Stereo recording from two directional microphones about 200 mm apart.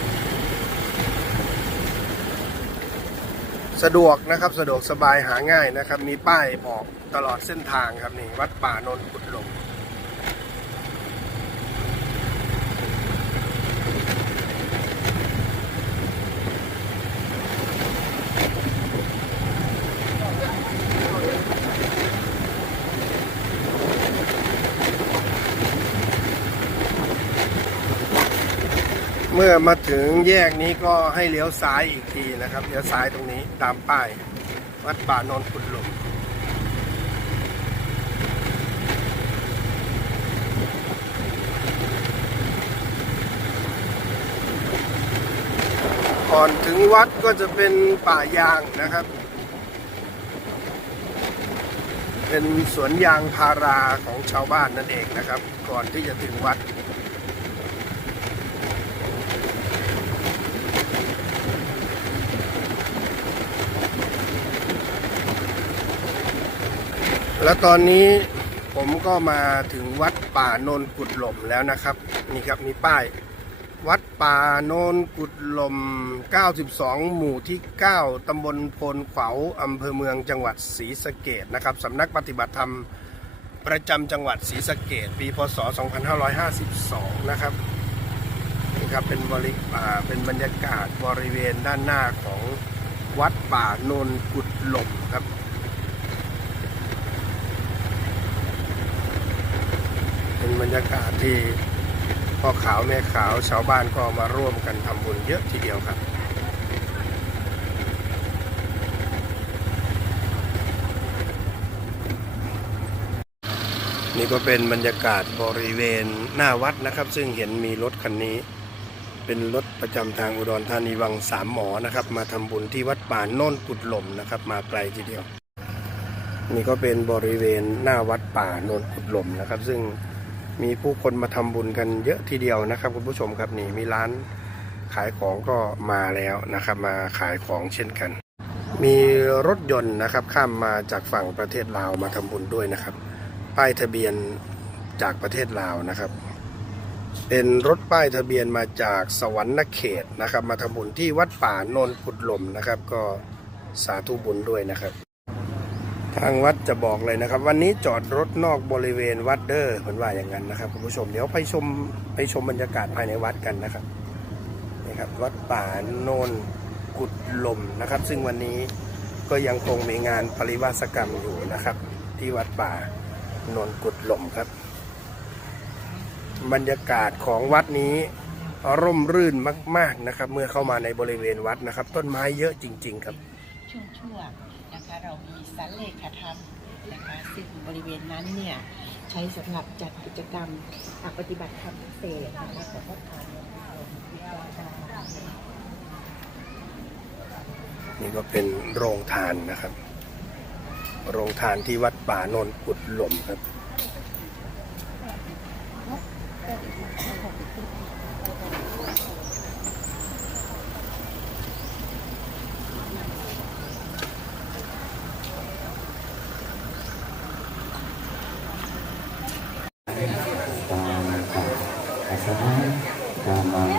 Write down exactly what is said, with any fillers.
สะดวกนะครับสะดวกสบายหาง่ายนะครับมีป้ายบอกตลอดเส้นทางครับนี่วัดป่าโนนกุดหลงเมื่อมาถึงแยกนี้ก็ให้เลี้ยวซ้ายอีกทีนะครับเลี้ยวซ้ายตรงนี้ตามป้ายวัดป่าโนนกุดหลงก่อนถึงวัดก็จะเป็นป่ายางนะครับเป็นสวนยางพาราของชาวบ้านนั่นเองนะครับก่อนที่จะถึงวัดแล้วตอนนี้ผมก็มาถึงวัดป่าโนนกุดหล่มแล้วนะครับนี่ครับมีป้ายวัดป่าโนนกุดหล่มเก้าสิบสองหมู่ที่เก้าตำบลโพนขวาวอำเภอเมืองจังหวัดศรีสะเกษนะครับสำนักปฏิบัติธรรมประจำจังหวัดศรีสะเกษปีพศสองพันห้าร้อยห้าสิบสองนะครับนี่ครับเป็นบริอ่าเป็นบรรยากาศบริเวณด้านหน้าของวัดป่าโนนกุดหล่มครับเป็นบรรยากาศที่พ่อขาวแม่ขาวชาวบ้านก็มาร่วมกันทำบุญเยอะทีเดียวครับนี่ก็เป็นบรรยากาศบริเวณหน้าวัดนะครับซึ่งเห็นมีรถคันนี้เป็นรถประจำทางอุดรธานีวังสามหมอนะครับมาทำบุญที่วัดป่าโนนกุดหล่มนะครับมาไกลทีเดียวนี่ก็เป็นบริเวณหน้าวัดป่าโนนกุดหล่มนะครับซึ่งมีผู้คนมาทำบุญกันเยอะทีเดียวนะครับคุณผู้ชมครับนี่มีร้านขายของก็มาแล้วนะครับมาขายของเช่นกันมีรถยนต์นะครับข้ามมาจากฝั่งประเทศลาวมาทำบุญด้วยนะครับป้ายทะเบียนจากประเทศลาวนะครับเป็นรถป้ายทะเบียนมาจากสวรรณเขตนะครับมาทำบุญที่วัดป่าโนนกุดหล่มนะครับก็สาธุบุญด้วยนะครับทางวัดจะบอกเลยนะครับวันนี้จอดรถนอกบริเวณวัดเด้อเพิ่นว่าอย่างนั้นนะครับคุณผู้ชมเดี๋ยวไปชมไปชมบรรยากาศภายในวัดกันนะครับนี่ครับวัดป่าโนนกุดหล่มนะครับซึ่งวันนี้ก็ยังคงมีงานปริวาสกรรมอยู่นะครับที่วัดป่าโนนกุดหล่มครับบรรยากาศของวัดนี้ร่มรื่นมากๆนะครับเมื่อเข้ามาในบริเวณวัดนะครับต้นไม้เยอะจริงๆครับช่วงๆนะคะเรามีสันเลขธรรมนะคะซึ่งบริเวณนั้นเนี่ยใช้สำหรับจัดกิจกรรมปฏิบัติธรรมพิเศษนะคะของวัดป่านี่ก็เป็นโรงทานนะครับโรงทานที่วัดป่าโนนกุดหล่มครับ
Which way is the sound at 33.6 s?
5° left (ahead or behind).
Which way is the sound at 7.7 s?
10° left (ahead or behind).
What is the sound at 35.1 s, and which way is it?
Speech, 10° left (ahead or behind).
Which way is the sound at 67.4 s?
15° left (ahead or behind).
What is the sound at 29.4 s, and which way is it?
Speech, 15° left (ahead or behind).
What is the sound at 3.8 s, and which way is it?
Speech, 15° left (ahead or behind).